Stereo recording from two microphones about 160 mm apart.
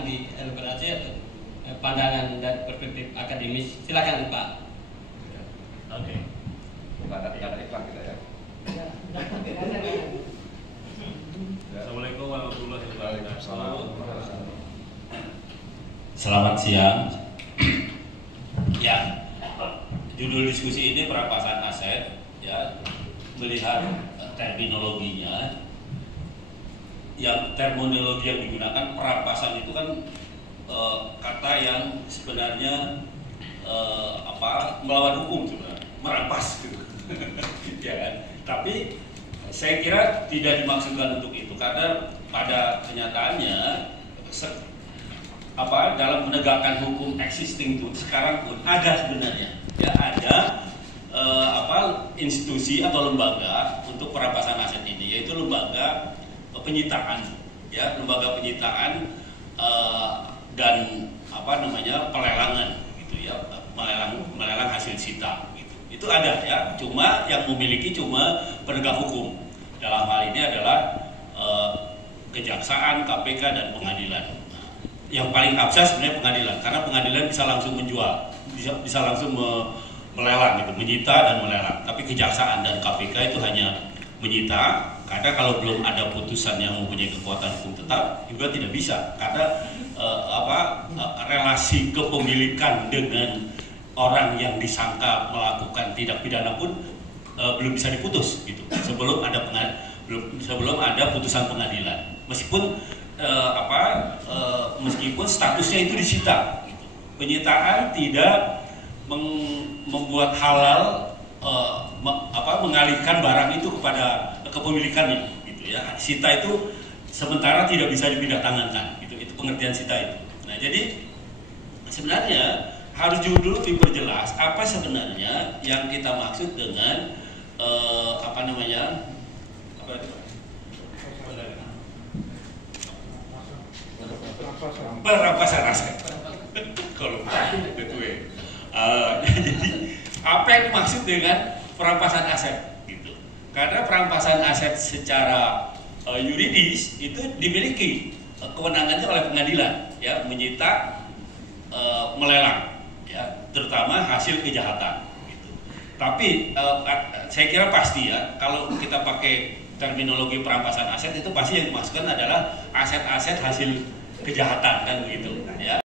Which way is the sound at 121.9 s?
45° left (ahead or behind).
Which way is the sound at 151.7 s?
50° left (ahead or behind).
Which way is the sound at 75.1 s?
45° left (ahead or behind).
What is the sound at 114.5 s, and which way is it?
A man's voice, 45° left (ahead or behind).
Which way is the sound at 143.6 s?
50° left (ahead or behind).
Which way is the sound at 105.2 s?
45° left (ahead or behind).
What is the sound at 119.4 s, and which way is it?
A man's voice, 45° left (ahead or behind).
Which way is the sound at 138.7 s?
50° left (ahead or behind).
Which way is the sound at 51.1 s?
55° left (ahead or behind).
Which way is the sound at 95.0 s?
45° left (ahead or behind).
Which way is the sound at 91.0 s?
45° left (ahead or behind).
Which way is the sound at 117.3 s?
45° left (ahead or behind).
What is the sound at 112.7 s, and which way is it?
A man's voice, 45° left (ahead or behind).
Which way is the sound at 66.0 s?
45° left (ahead or behind).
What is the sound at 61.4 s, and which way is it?
A man's voice, 55° left (ahead or behind).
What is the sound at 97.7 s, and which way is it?
A man's voice, 45° left (ahead or behind).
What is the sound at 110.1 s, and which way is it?
A man's voice, 45° left (ahead or behind).